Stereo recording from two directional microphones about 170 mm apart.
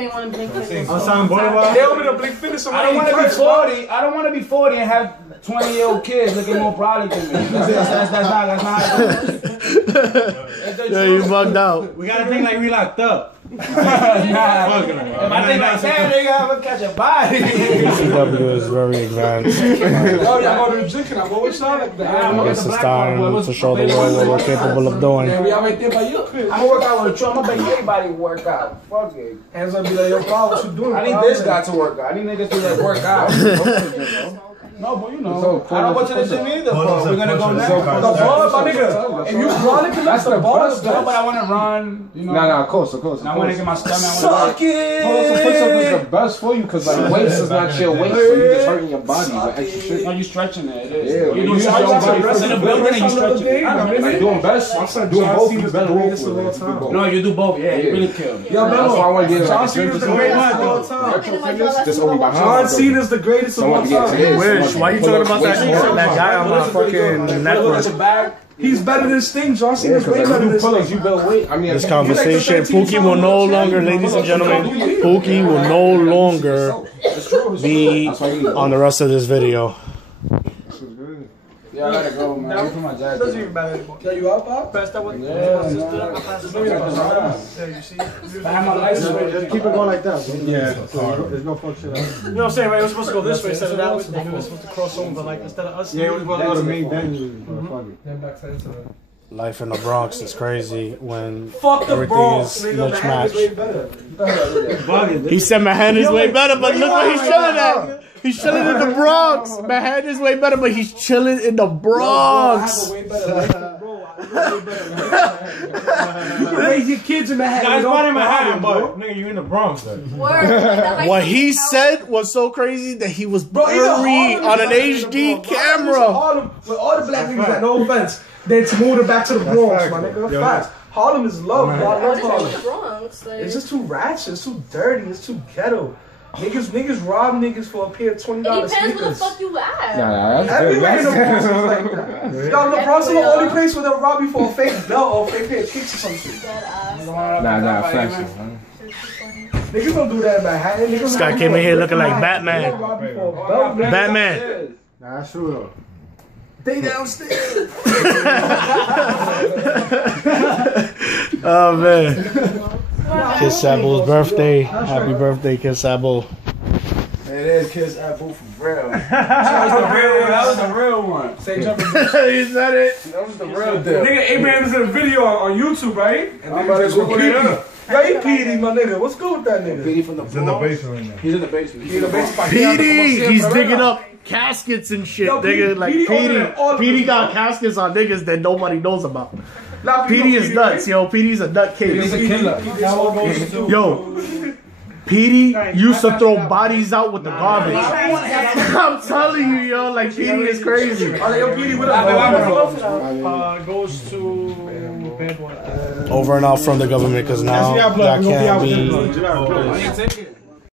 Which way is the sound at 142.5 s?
5° right (ahead or behind).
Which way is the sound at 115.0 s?
10° right (ahead or behind).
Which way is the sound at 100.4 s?
Centre (ahead or behind).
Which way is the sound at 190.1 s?
15° right (ahead or behind).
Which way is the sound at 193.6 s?
25° right (ahead or behind).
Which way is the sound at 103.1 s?
Centre (ahead or behind).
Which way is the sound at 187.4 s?
25° right (ahead or behind).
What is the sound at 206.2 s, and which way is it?
Speech, 5° left (ahead or behind).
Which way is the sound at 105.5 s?
5° right (ahead or behind).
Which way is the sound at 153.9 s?
Centre (ahead or behind).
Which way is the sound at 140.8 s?
40° left (ahead or behind).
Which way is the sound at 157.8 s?
10° left (ahead or behind).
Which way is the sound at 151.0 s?
5° left (ahead or behind).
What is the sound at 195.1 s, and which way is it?
A man's voice, 20° right (ahead or behind).